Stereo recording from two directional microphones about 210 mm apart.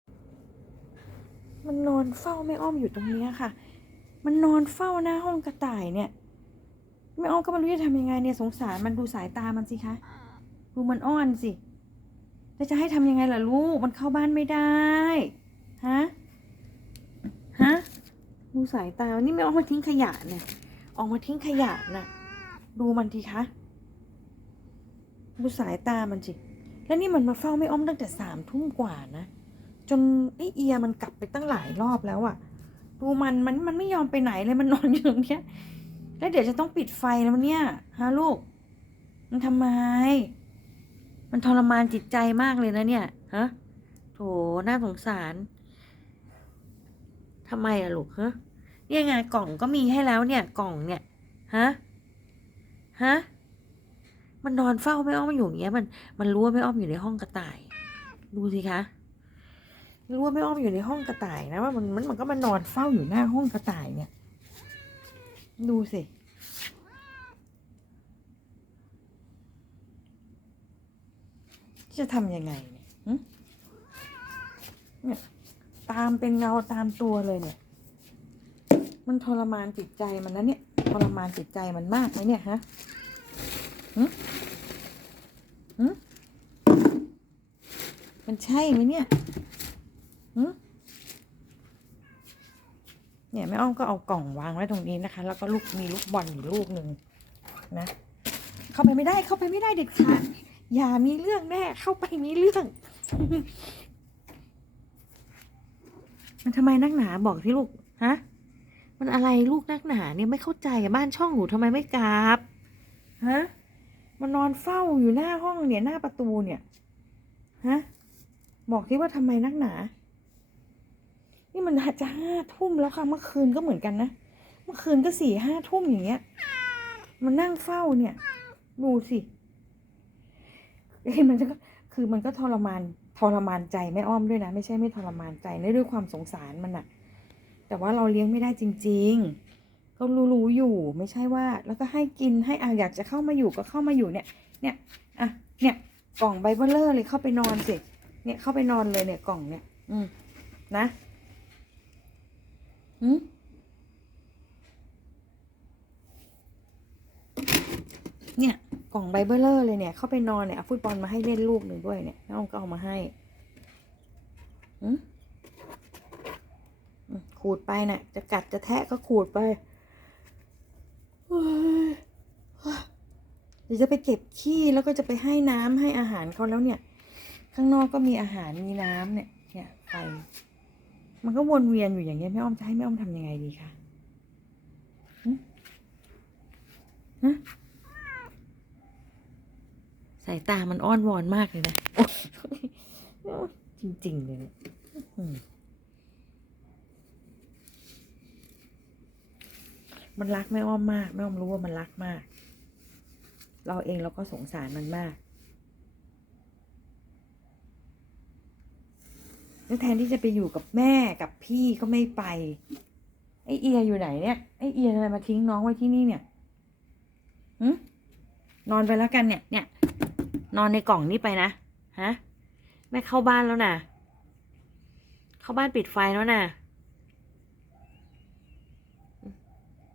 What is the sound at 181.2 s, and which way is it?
A woman's voice, 10° right (ahead or behind).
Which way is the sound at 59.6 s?
10° right (ahead or behind).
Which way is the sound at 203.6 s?
10° right (ahead or behind).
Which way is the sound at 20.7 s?
Centre (ahead or behind).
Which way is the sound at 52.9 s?
Centre (ahead or behind).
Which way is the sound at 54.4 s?
Centre (ahead or behind).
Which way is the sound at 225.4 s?
5° right (ahead or behind).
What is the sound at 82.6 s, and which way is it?
Cat, 45° left (ahead or behind).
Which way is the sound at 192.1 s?
15° right (ahead or behind).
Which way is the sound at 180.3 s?
10° left (ahead or behind).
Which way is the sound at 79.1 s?
20° left (ahead or behind).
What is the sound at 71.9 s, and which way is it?
A woman's voice, 5° left (ahead or behind).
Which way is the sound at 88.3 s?
25° left (ahead or behind).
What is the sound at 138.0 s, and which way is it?
A woman's voice, 15° right (ahead or behind).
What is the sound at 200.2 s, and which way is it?
Speech, 10° right (ahead or behind).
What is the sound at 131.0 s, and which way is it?
A woman's voice, 10° right (ahead or behind).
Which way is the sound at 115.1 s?
10° right (ahead or behind).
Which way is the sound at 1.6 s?
10° left (ahead or behind).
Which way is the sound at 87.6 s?
55° left (ahead or behind).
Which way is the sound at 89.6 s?
55° left (ahead or behind).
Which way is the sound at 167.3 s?
15° right (ahead or behind).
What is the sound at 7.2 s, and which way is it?
A woman's voice, centre (ahead or behind).